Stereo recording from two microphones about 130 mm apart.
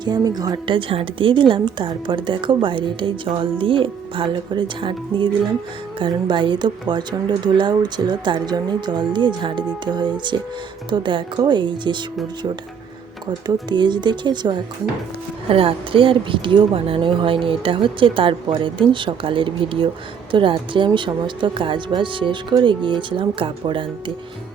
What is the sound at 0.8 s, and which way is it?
A woman's voice, 45° right (ahead or behind).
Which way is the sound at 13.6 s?
35° right (ahead or behind).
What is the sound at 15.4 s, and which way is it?
Speech, 45° right (ahead or behind).